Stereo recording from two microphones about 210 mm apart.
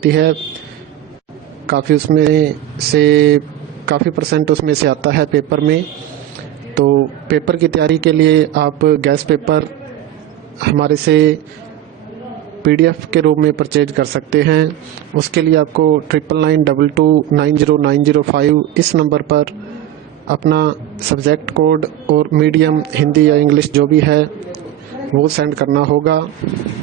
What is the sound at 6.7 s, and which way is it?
A man's voice, 50° right (ahead or behind).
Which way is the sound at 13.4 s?
50° right (ahead or behind).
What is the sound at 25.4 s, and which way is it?
Speech, 50° right (ahead or behind).